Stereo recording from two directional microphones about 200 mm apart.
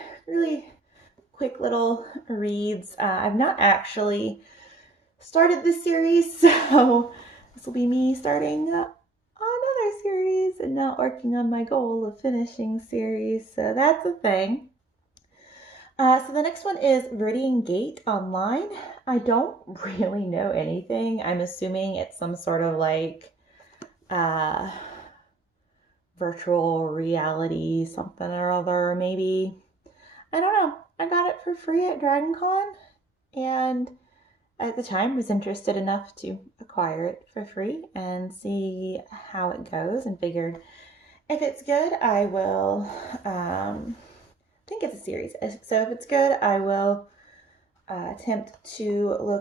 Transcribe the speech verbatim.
really quick little reads. Uh, I've not actually started this series, so this will be me starting uh, another series and not working on my goal of finishing series, so that's a thing. Uh, so the next one is Viridian Gate Online. I don't really know anything. I'm assuming it's some sort of like uh, virtual reality something or other, maybe. I don't know. I got it for free at DragonCon, and at the time was interested enough to acquire it for free and see how it goes, and figured if it's good, I will... Um, I think it's a series, so if it's good, I will uh, attempt to look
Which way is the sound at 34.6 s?
30° left (ahead or behind).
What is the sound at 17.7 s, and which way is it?
Speech, 25° left (ahead or behind).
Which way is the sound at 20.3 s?
25° left (ahead or behind).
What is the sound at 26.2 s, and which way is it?
Speech, 30° left (ahead or behind).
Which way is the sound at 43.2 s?
30° left (ahead or behind).